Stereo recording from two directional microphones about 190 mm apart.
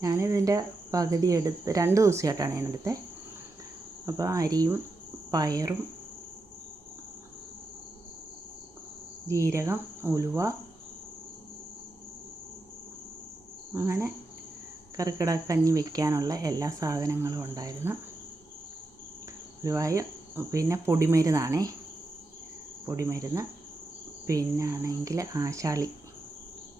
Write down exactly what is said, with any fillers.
ഞാനിതിൻ്റെ പകുതി എടുത്ത് രണ്ട് ദിവസമായിട്ടാണ് ഞാനെടുത്തത്. അപ്പോൾ അരിയും പയറും ജീരകം ഉലുവ അങ്ങനെ കറിക്കടക്കഞ്ഞി വയ്ക്കാനുള്ള എല്ലാ സാധനങ്ങളും ഉണ്ടായിരുന്നു. ഉലുവായും പിന്നെ പൊടിമരുന്നാണേ പൊടിമരുന്ന് പിന്നെ ആണെങ്കിൽ ആശാളി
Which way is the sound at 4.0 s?
20° right (ahead or behind).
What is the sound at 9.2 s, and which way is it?
Speech, 15° right (ahead or behind).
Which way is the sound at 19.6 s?
15° right (ahead or behind).